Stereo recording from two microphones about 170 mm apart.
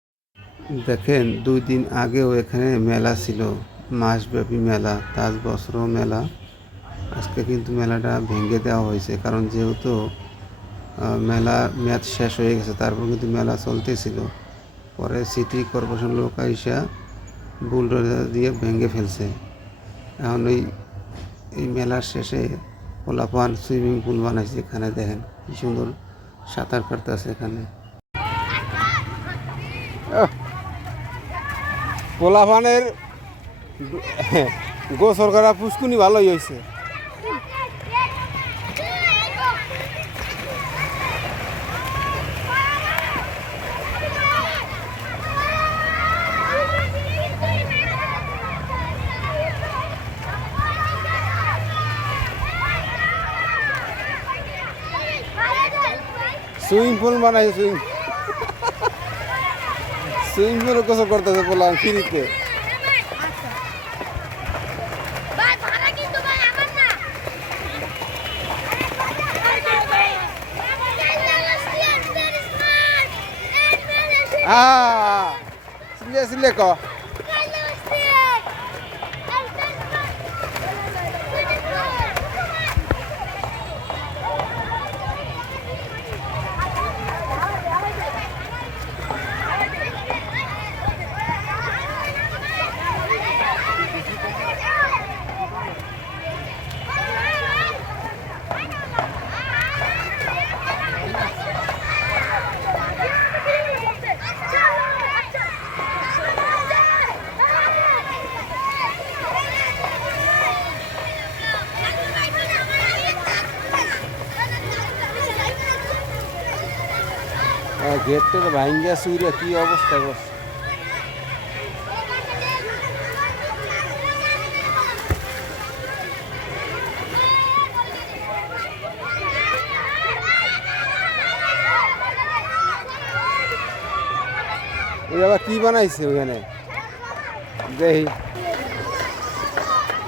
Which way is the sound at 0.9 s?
10° left (ahead or behind).